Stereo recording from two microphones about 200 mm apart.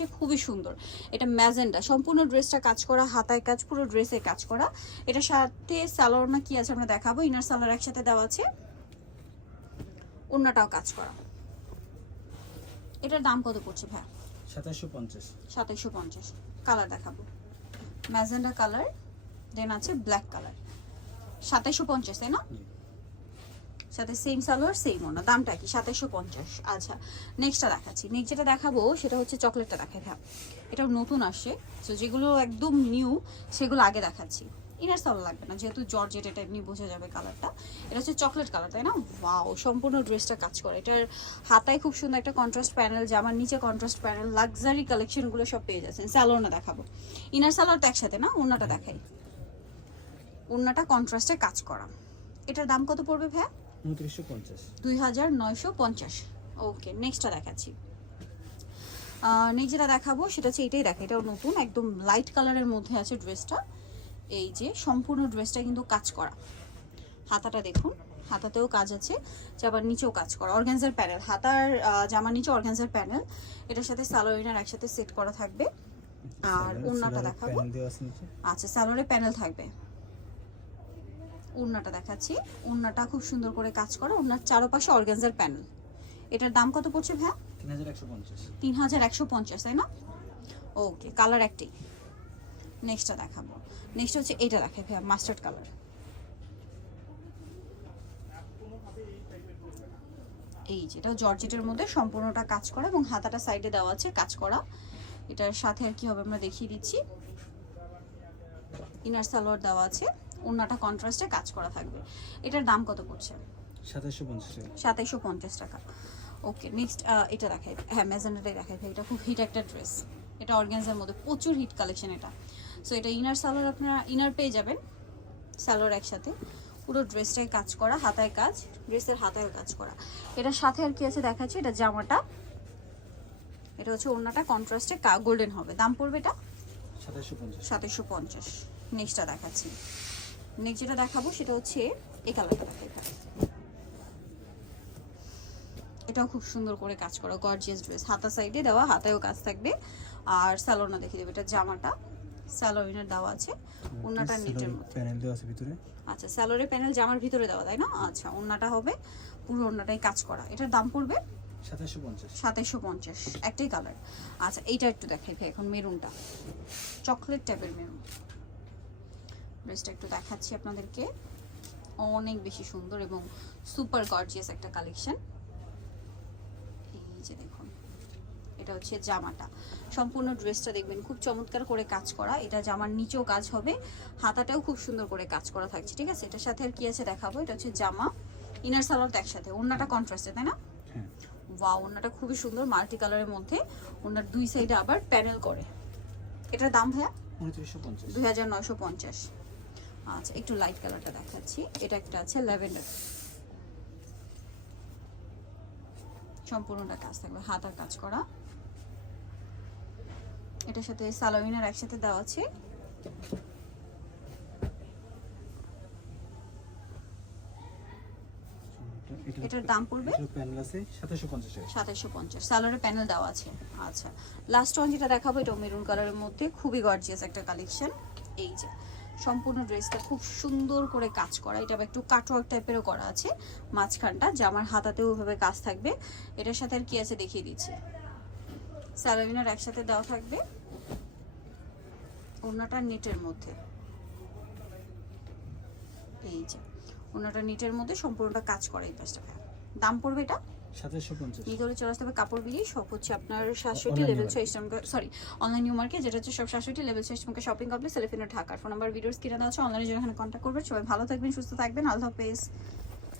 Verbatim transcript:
খুবই সুন্দর। এটা ম্যাজেন্ডা, সম্পূর্ণ ড্রেসটা কাজ করা, হাতায় কাজ, পুরো ড্রেসে কাজ করা। এটা সাথে সালোয়ার না কি আছে আমরা দেখাবো, ইনার সালোয়ার একসাথে দেওয়া আছে, ওন্নাটাও কাজ করা। এটার দাম কত পড়ছে ভাই? সাতাশশো পঞ্চাশ। সাতাশশো পঞ্চাশ। কালার দেখাবো, ম্যাজেন্ডা কালার, দেন আছে ব্ল্যাক কালার। সাতাশশো পঞ্চাশ তাই না? সাথে সেম সালোয়ার সেম ওনা, দামটা কি? সাতাশশো পঞ্চাশ। আচ্ছা নেক্সটটা দেখাচ্ছি। নেক্সট যেটা দেখাবো সেটা হচ্ছে চকলেটটা দেখাই ভাই, এটাও নতুন আসে, তো যেগুলো একদম নিউ সেগুলো আগে দেখাচ্ছি। ইনার সালোয়ার লাগবে না, যেহেতু জর্জেট, এটা এমনি বোঝা যাবে কালারটা। এটা হচ্ছে চকলেট কালার তাই না? ওয়াও, সম্পূর্ণ ড্রেসটা কাজ করে। এটার হাতায় খুব সুন্দর একটা কন্ট্রাস্ট প্যানেল, জামার নিচে কন্ট্রাস্ট প্যানেল, লাক্সারি কালেকশনগুলো সব পেয়ে যাচ্ছেন। সালোয়ারটা দেখাবো, ইনার সালোয়ার তো একসাথে না, ওন্নাটা দেখাই। ওন্নাটা কন্ট্রাস্টে কাজ করা। এটার দাম কত পড়বে ভাই? উনত্রিশশো পঞ্চাশ। দুই হাজার নয়শো পঞ্চাশ। ওকে নেক্সটটা দেখাচ্ছি। নেক্সট যেটা দেখাবো সেটা হচ্ছে এটাই দেখা, এটাও নতুন, একদম লাইট কালারের মধ্যে আছে ড্রেসটা। এই যে সম্পূর্ণ ড্রেসটা কিন্তু কাজ করা, হাতাটা দেখুন, হাতাতেও কাজ আছে, জামার নিচেও কাজ করা, অর্গানজার প্যানেল, হাতার জামার নিচে অর্গানজার প্যানেল। এটার সাথে সালোয়ার একসাথে সেট করা থাকবে। আর ওন্নাটা দেখাবো। আচ্ছা সালোয়ারে প্যানেল থাকবে। ওন্নাটা দেখাচ্ছি, ওন্নাটা খুব সুন্দর করে কাজ করা, ওন্নার চারপাশে অর্গানজার প্যানেল। এটার দাম কত পড়ছে ভাই? তিন হাজার একশো পঞ্চাশ। তিন হাজার একশো পঞ্চাশ তাই না? ওকে কালার একটাই। নেক্সটটা দেখাবো, নেক্সট হচ্ছে এটা দেখাই ভাই, মাস্টার্ড কালার। এই যেটা জর্জেটের মধ্যে সম্পূর্ণটা কাজ করা এবং হাতাটা সাইডে দেওয়া আছে কাজ করা। এটার সাথে আর কি হবে আমরা দেখিয়ে দিচ্ছি, ইনার সালোয়ার দেওয়া আছে, ওন্নাটা কন্ট্রাস্টে কাজ করা থাকবে। এটার দাম কত পড়ছে? সাতাশশো পঞ্চাশ। সাতাশশো পঞ্চাশ টাকা। ওকে নেক্সট এটা দেখাই, হ্যাঁ ম্যাজেন্ডাটাই দেখাই ভাই, এটা খুব হিট একটা ড্রেস, এটা অর্গানজার মধ্যে প্রচুর হিট কালেকশন এটা। সো এটা ইনার সালোয়ার আপনারা ইনার পেয়ে যাবেন, সালোয়ার একসাথে, পুরো ড্রেসটাই কাজ করা, হাতায় কাজ, ড্রেসের হাতায় কাজ করা। এটার সাথে আর কি আছে দেখাচ্ছি, এটা জামাটা, এটা হচ্ছে ওন্নাটা কন্ট্রাস্টে গোল্ডেন হবে। দাম পড়বে এটা সাতাশশো পঞ্চাশ। সাতাশশো পঞ্চাশ। নেক্সটটা দেখাচ্ছি। নেক্সট যেটা দেখাবো সেটা হচ্ছে এই কালারটা দেখাই, এটাও খুব সুন্দর করে কাজ করা, গর্জিয়াস ড্রেস, হাতা সাইডে দেওয়া, হাতায়ও কাজ থাকবে। আর সালোয়ারটা দেখিয়ে দেবে, এটা জামাটা সালোয়ার দেওয়া আছে, ওন্নাটা নেটের মধ্যে প্যানেল দেওয়া আছে ভিতরে। আচ্ছা সালোয়ারের প্যানেল জামার ভিতরে দেওয়া তাই না? আচ্ছা ওন্নাটা হবে পুরো ওন্নাটাই কাজ করা। এটার দাম পড়বে সাতাশশো পঞ্চাশ। সাতাশশো পঞ্চাশ। একটাই কালার। আচ্ছা এইটা একটু দেখাই ভাই এখন, মেরুনটা, চকলেট টাইপের মেরুন ড্রেসটা একটু দেখাচ্ছি আপনাদেরকে, অনেক বেশি সুন্দর এবং সুপার গর্জিয়াস একটা কালেকশন। এই যে দেখুন, এটা হচ্ছে জামাটা, সম্পূর্ণ ড্রেসটা দেখবেন খুব চমৎকার করে কাজ করা। এটা জামার নিচেও কাজ হবে, হাতাটাও খুব সুন্দর করে কাজ করা থাকছে, ঠিক আছে? এটার সাথে আর কি আছে দেখাবো, এটা হচ্ছে জামা, ইনার সালোয়ার একসাথে, ওন্নাটা কন্ট্রাস্টে তাই না? ওয়াও, ওন্নাটা খুবই সুন্দর মাল্টি কালারের মধ্যে, ওন্নার দুই সাইডে আবার প্যানেল করে। এটার দাম ভাইয়া দুই হাজার নয়শো পঞ্চাশ। আচ্ছা একটু লাইট কালারটা দেখাচ্ছি, এটা একটা আছে ল্যাভেন্ডার, সম্পূর্ণটা কাজ থাকবে, হাতার কাজ করা। এটার সাথে সালোয়ার একসাথে দেওয়া আছে, এটার দাম পড়বে প্যানেল আছে সাতাশশো পঞ্চাশ। সাতাশশো পঞ্চাশ সালোয়ারে প্যানেল দেওয়া আছে। আচ্ছা লাস্ট ওয়ান যেটা দেখাবো, এটা মেরুন কালারের মধ্যে খুবই গর্জিয়াস একটা কালেকশন। এই যে সম্পূর্ণ ড্রেসটা খুব সুন্দর করে কাজ করা, এটা একটু কাটওয়ার্ক টাইপেরও করা আছে মাঝখানটা, জামার হাতাতেও ওইভাবে কাজ থাকবে। এটার সাথে আর কি আছে দেখিয়ে দিচ্ছি, সালোয়ার একসাথে দেওয়া থাকবে, ওন্নাটা নেটের মধ্যে, এই যে ওন্নাটা নেটের মধ্যে সম্পূর্ণটা কাজ করে। এই পাঁচটা দাম পড়বে এটা সাতাশশো পঞ্চাশ। নিতরে চলে আসতে হবে কাপড় বিয়ে, সব হচ্ছে আপনার সাতষট্টি লেভেল ছয় সরি অনলাইন নিউ মার্কেট, যেটা হচ্ছে সব সাতষট্টি লেভেল ছয় ইস্টার্ন শপিং কমপ্লেক্স, এলিফেন্ট ঢাকার। ফোন নাম্বার ভিডিওস কিনে দেওয়া আছে, অনলাইনে জন্য এখানে কন্ট্যাক্ট করবেন। সবাই ভালো থাকবেন, সুস্থ থাকবেন, আল্লাহ হাফেজ।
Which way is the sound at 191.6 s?
20° left (ahead or behind).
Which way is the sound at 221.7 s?
20° left (ahead or behind).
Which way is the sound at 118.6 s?
20° left (ahead or behind).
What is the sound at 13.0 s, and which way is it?
A woman's voice, 20° left (ahead or behind).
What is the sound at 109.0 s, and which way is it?
A woman's voice, 30° left (ahead or behind).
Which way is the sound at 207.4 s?
20° left (ahead or behind).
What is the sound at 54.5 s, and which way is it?
A woman's voice, 20° left (ahead or behind).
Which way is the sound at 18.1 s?
20° left (ahead or behind).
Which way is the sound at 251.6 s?
20° left (ahead or behind).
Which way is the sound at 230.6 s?
20° left (ahead or behind).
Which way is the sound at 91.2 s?
20° left (ahead or behind).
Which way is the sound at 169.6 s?
20° left (ahead or behind).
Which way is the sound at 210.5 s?
15° left (ahead or behind).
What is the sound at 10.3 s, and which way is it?
A woman's voice, 25° left (ahead or behind).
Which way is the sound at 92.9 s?
25° left (ahead or behind).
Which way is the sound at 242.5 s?
20° left (ahead or behind).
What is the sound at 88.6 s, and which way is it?
A woman's voice, 20° left (ahead or behind).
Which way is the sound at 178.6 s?
20° left (ahead or behind).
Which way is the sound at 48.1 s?
25° left (ahead or behind).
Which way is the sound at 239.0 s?
20° left (ahead or behind).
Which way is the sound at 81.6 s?
20° left (ahead or behind).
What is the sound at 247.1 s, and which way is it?
A woman's voice, 20° left (ahead or behind).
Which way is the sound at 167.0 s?
20° left (ahead or behind).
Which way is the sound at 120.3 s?
20° left (ahead or behind).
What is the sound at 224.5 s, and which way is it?
A woman's voice, 20° left (ahead or behind).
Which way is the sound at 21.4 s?
20° left (ahead or behind).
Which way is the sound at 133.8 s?
20° left (ahead or behind).